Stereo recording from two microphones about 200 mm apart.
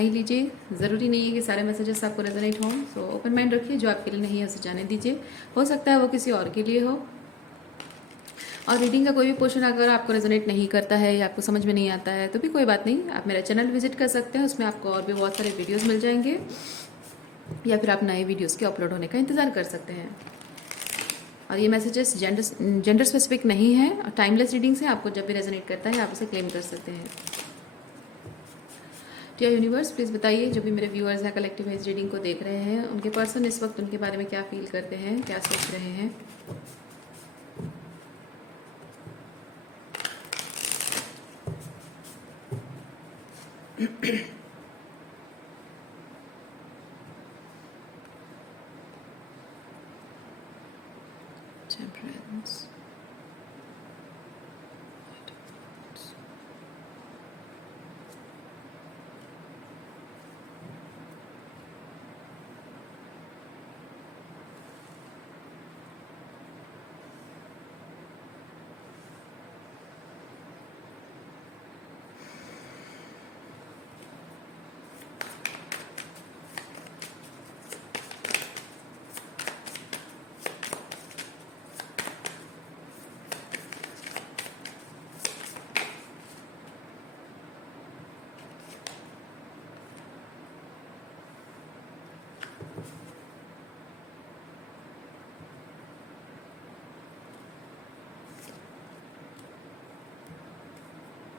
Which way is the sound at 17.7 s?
55° left (ahead or behind).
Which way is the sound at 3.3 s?
60° left (ahead or behind).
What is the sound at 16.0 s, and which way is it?
A woman's voice, 55° left (ahead or behind).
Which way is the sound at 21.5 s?
55° left (ahead or behind).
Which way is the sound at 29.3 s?
55° left (ahead or behind).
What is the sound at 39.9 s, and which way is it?
Mechanisms, 30° left (ahead or behind).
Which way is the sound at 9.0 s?
55° left (ahead or behind).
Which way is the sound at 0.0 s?
55° left (ahead or behind).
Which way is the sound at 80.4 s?
35° left (ahead or behind).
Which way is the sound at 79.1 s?
35° left (ahead or behind).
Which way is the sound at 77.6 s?
35° left (ahead or behind).